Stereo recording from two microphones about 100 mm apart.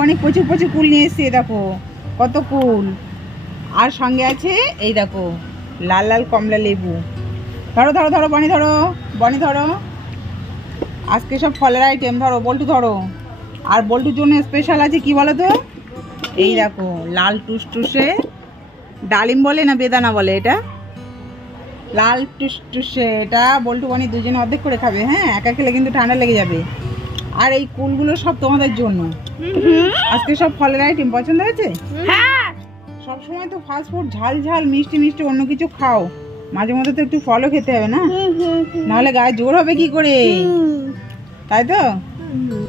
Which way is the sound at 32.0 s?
5° right (ahead or behind).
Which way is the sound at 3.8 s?
40° right (ahead or behind).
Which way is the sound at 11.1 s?
40° right (ahead or behind).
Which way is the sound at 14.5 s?
30° right (ahead or behind).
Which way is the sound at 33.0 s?
50° right (ahead or behind).